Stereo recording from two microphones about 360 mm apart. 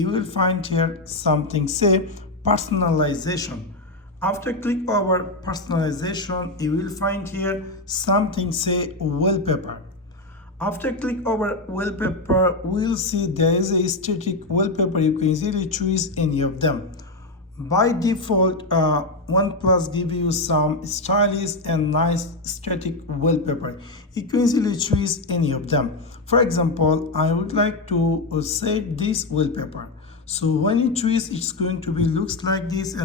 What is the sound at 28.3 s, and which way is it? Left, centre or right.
Speech, centre.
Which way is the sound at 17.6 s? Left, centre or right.
Centre.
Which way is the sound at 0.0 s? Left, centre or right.
Centre.